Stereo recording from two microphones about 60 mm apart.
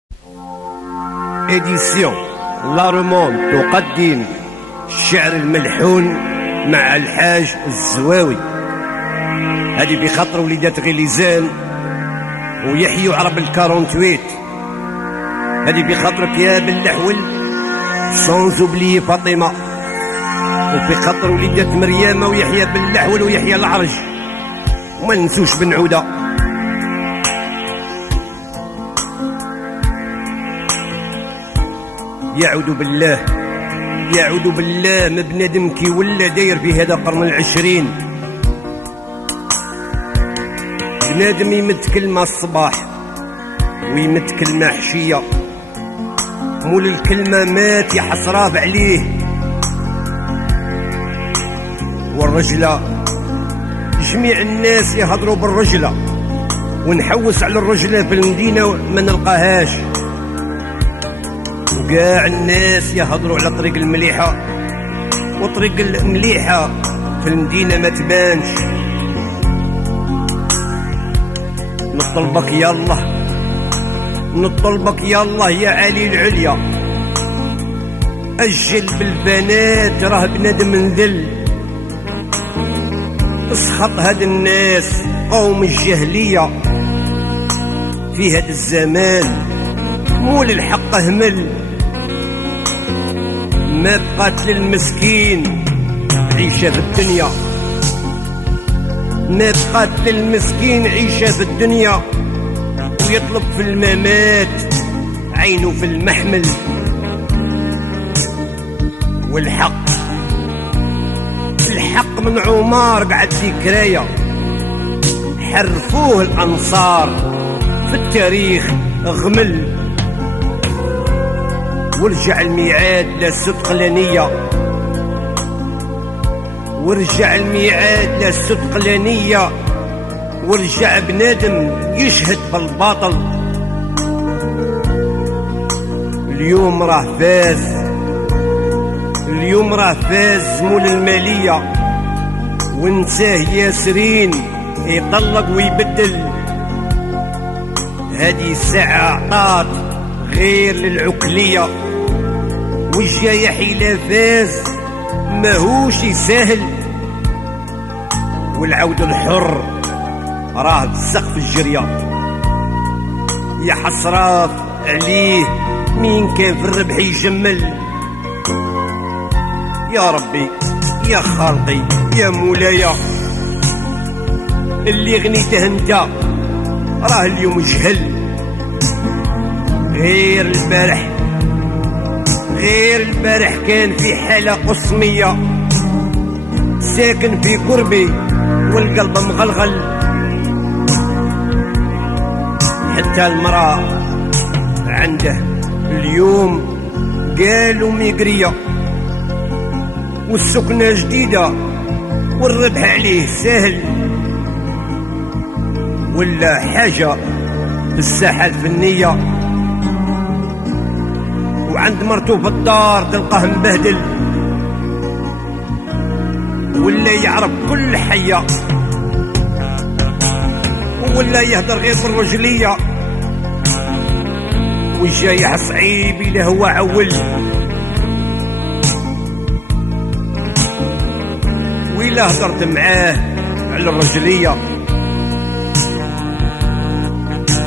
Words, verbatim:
إديسيون لارمون تقدم الشعر الملحون مع الحاج الزواوي. هذه بخاطر وليدات غليزان ويحيوا عرب الكارونتويت. هذه بخاطر كياب اللحول سانز اوبليي فاطمة، وبخاطر وليدات مريم ويحيى باللحول ويحيى العرج، وما ننسوش بن عودة. يعود بالله يعود بالله ما بنادم كي ولا داير في هذا القرن العشرين. بنادم يمد كلمة الصباح ويمد كلمة حشية، مول الكلمة مات يحصراب عليه، والرجلة جميع الناس يهضروا بالرجلة، ونحوس على الرجلة في المدينة ما نلقاهاش، وكاع الناس يهضروا على طريق المليحة، وطريق المليحة في المدينة ما تبانش. نطلبك يا الله نطلبك يا الله يا علي العليا، أجل بالبنات راه بنادم نذل، اسخط هاد الناس قوم الجهلية في هاد الزمان، مول الحق همل ما بقات للمسكين عيشة في الدنيا، ما بقات للمسكين عيشة في الدنيا، ويطلب في الممات عينه في المحمل. والحق الحق من عمار قعد ذكرايا، حرفوه الأنصار في التاريخ غمل، ورجع الميعاد لا صدق لا نية، ورجع الميعاد لا صدق لا نية، ورجع بنادم يشهد بالباطل. اليوم راه فاز اليوم راه فاز مول المالية، ونساه ياسرين يطلق ويبدل. هذه الساعة عطات غير للعقلية، والجاي حيلا فاز ماهوش يسهل. والعود الحر راه بسقف الجرية، يا حسرات عليه مين كان في الربح يجمل. يا ربي يا خالقي يا مولاي، اللي غنيته انت راه اليوم جهل. غير البارح غير البارح كان في حالة قسمية، ساكن في قربي والقلب مغلغل. حتى المرأة عنده اليوم قالوا ميقرية، والسكنة جديدة والربح عليه سهل، ولا حاجة في الساحة الفنية، وعند مرتو في الدار تلقاه مبهدل، ولا يعرف كل حية، ولا يهدر غير بالرجلية، والجايح صعيب إلا هو عول، وإلا هدرت معاه على الرجلية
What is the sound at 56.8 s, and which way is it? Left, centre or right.
Speech, right.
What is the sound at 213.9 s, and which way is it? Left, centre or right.
Music, right.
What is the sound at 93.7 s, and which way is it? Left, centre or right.
Music, right.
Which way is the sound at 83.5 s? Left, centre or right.
Right.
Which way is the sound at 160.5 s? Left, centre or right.
Right.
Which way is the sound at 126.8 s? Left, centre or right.
Right.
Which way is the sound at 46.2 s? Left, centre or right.
Right.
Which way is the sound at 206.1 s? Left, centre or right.
Right.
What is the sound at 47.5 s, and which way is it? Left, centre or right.
Music, right.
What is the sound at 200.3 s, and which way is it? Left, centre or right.
Music, right.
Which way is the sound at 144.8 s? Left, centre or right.
Right.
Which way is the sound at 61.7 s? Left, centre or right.
Right.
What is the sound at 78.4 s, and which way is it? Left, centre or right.
Music, right.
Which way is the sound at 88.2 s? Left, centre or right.
Right.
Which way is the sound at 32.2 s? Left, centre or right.
Right.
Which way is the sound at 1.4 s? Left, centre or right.
Right.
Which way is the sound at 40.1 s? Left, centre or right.
Right.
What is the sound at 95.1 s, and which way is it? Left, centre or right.
Music, right.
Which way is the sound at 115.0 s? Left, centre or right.
Right.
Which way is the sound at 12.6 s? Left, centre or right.
Right.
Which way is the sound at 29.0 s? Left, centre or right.
Right.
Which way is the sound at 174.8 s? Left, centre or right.
Right.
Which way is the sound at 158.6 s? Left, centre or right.
Right.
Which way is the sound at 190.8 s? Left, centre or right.
Right.